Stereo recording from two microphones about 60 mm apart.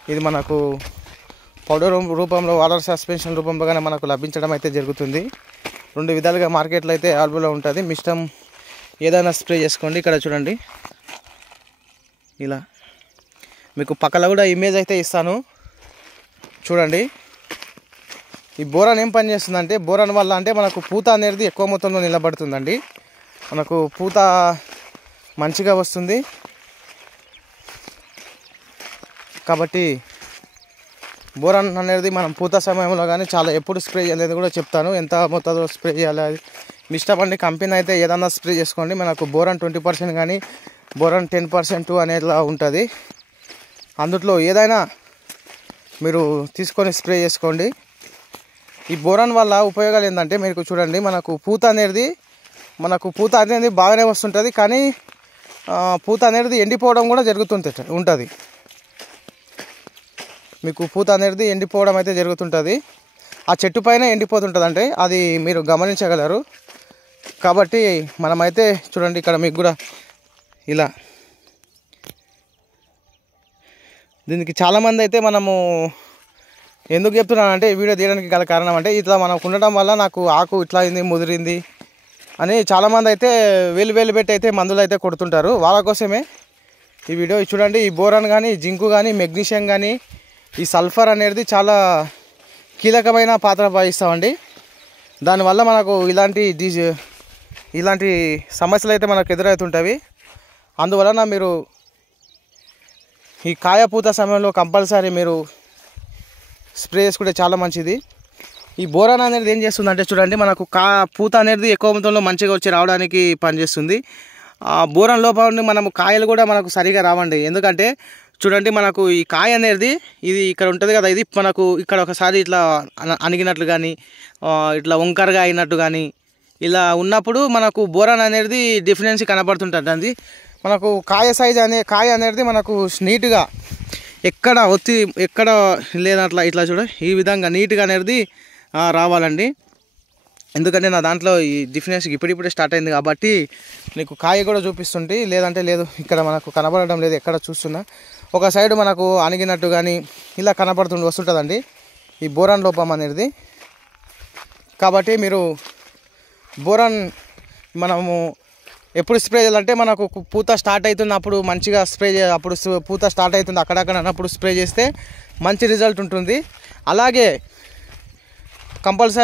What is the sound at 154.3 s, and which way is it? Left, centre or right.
Walk, left.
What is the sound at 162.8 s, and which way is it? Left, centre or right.
Speech, left.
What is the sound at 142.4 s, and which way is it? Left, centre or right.
A man's voice, centre.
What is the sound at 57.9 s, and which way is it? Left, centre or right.
Speech, left.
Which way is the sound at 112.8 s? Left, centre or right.
Left.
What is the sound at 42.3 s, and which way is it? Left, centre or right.
Speech, left.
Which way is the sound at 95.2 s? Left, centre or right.
Left.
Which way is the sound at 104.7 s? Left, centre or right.
Left.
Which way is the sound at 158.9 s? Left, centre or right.
Left.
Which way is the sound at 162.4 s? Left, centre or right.
Left.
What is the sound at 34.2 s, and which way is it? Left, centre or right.
Speech, left.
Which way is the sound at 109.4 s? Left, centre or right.
Left.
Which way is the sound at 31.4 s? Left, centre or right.
Left.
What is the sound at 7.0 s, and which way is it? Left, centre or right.
A man's voice, left.